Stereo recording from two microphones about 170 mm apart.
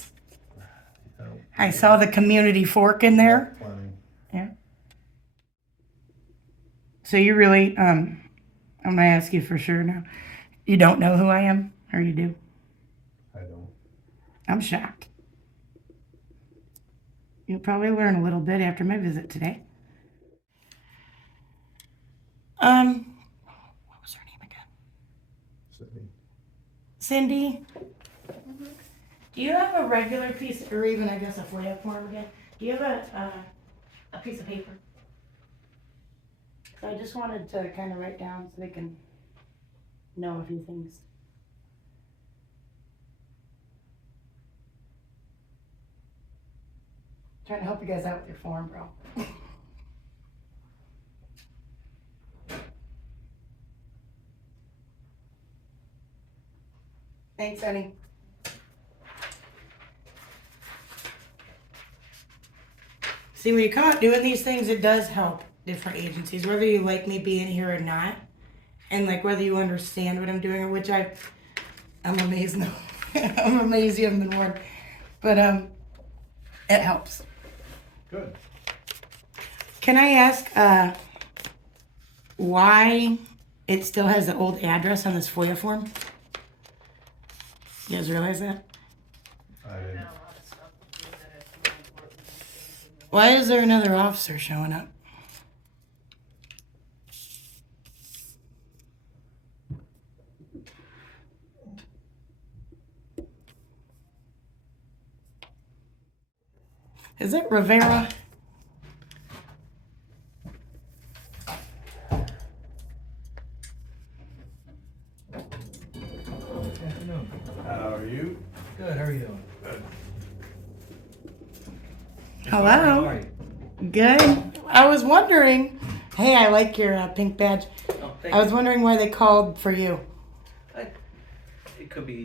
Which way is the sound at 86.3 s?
40° right (ahead or behind).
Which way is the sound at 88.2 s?
30° right (ahead or behind).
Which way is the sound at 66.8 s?
70° right (ahead or behind).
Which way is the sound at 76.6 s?
70° right (ahead or behind).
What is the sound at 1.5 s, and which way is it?
Speech, 55° right (ahead or behind).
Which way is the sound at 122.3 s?
45° right (ahead or behind).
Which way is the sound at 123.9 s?
45° right (ahead or behind).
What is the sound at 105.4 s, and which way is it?
Tick-tock, 50° right (ahead or behind).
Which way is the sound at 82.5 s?
40° right (ahead or behind).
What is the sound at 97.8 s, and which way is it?
Spray, 45° right (ahead or behind).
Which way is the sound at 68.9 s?
70° right (ahead or behind).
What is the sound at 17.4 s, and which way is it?
Speech, 55° right (ahead or behind).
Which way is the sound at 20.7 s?
35° right (ahead or behind).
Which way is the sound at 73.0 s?
55° right (ahead or behind).